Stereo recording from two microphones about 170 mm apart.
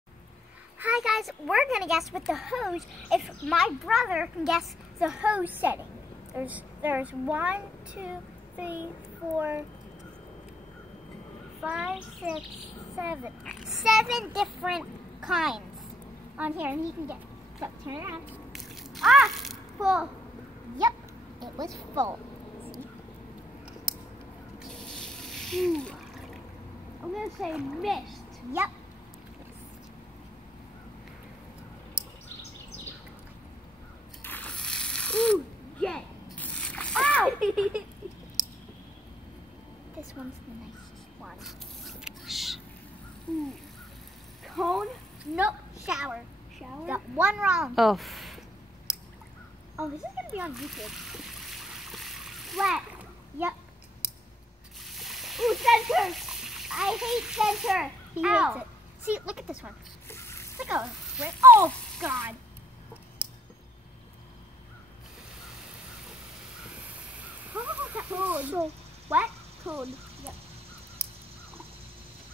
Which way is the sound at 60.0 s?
15° left (ahead or behind).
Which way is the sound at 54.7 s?
Centre (ahead or behind).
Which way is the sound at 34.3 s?
10° left (ahead or behind).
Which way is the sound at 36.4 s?
10° left (ahead or behind).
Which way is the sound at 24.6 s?
5° left (ahead or behind).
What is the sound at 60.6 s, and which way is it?
Speech, 10° right (ahead or behind).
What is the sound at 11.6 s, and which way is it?
A child's voice, 5° right (ahead or behind).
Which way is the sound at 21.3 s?
25° right (ahead or behind).